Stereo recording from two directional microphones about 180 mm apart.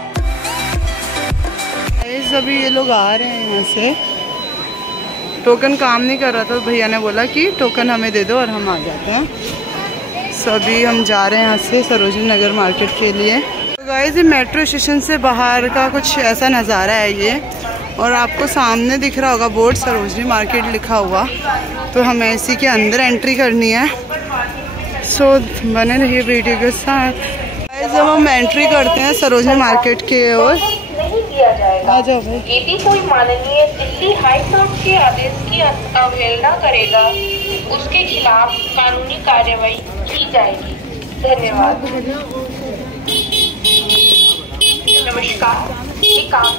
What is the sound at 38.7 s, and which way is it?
A woman's voice, 50° left (ahead or behind).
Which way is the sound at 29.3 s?
10° left (ahead or behind).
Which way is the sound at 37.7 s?
70° left (ahead or behind).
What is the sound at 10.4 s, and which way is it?
Speech, 10° left (ahead or behind).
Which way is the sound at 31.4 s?
45° left (ahead or behind).